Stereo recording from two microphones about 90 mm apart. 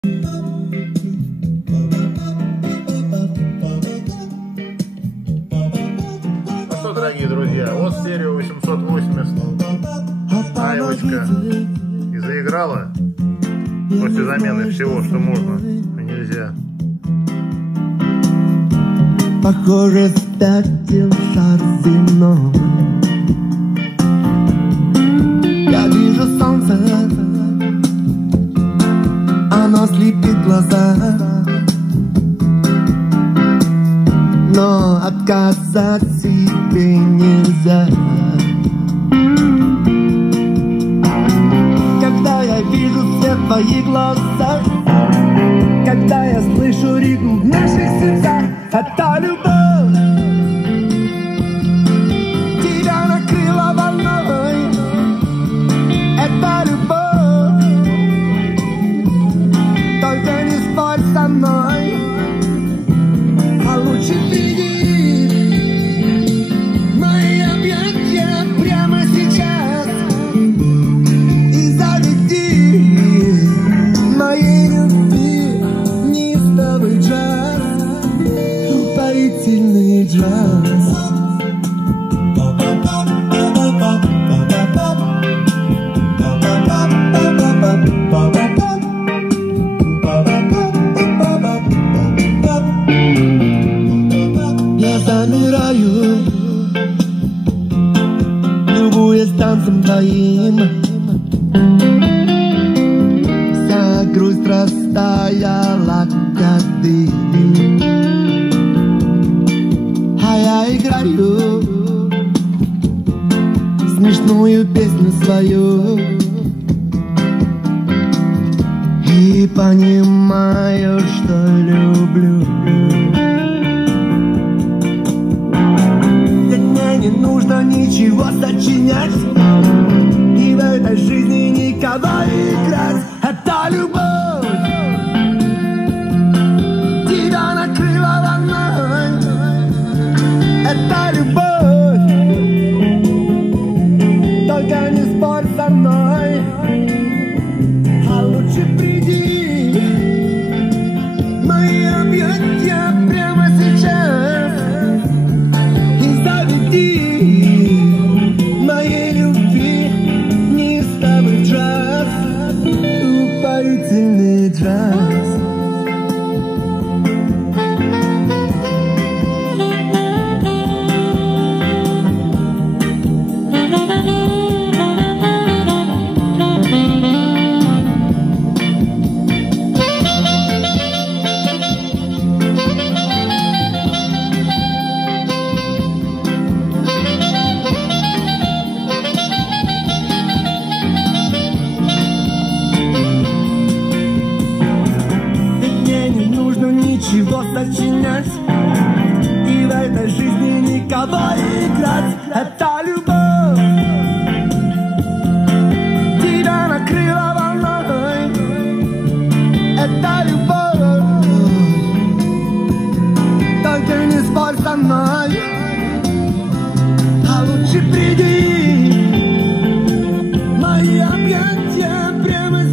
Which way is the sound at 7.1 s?
90° right.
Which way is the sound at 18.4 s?
60° left (ahead or behind).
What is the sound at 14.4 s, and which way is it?
Music, centre (ahead or behind).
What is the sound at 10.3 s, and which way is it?
Music, 35° right (ahead or behind).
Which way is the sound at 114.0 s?
Centre (ahead or behind).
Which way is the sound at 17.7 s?
45° left (ahead or behind).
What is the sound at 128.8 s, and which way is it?
Music, 45° left (ahead or behind).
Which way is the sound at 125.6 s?
10° right (ahead or behind).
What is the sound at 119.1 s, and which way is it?
Music, centre (ahead or behind).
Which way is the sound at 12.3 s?
45° right (ahead or behind).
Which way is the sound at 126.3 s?
20° right (ahead or behind).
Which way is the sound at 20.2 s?
40° left (ahead or behind).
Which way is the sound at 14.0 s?
25° right (ahead or behind).